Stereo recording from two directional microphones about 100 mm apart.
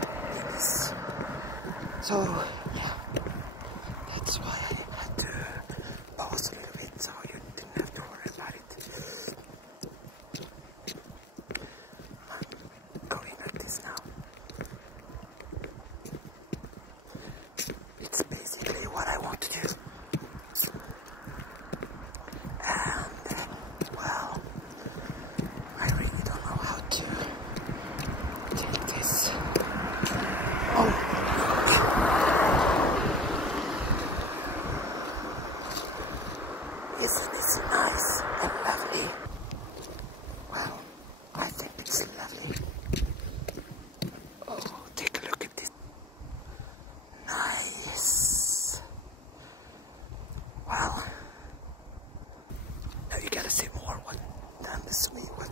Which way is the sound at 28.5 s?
50° right (ahead or behind).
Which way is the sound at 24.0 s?
30° right (ahead or behind).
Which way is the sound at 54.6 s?
30° right (ahead or behind).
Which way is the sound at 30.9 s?
Centre (ahead or behind).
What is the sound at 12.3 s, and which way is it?
Dog, 30° right (ahead or behind).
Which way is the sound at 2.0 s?
45° right (ahead or behind).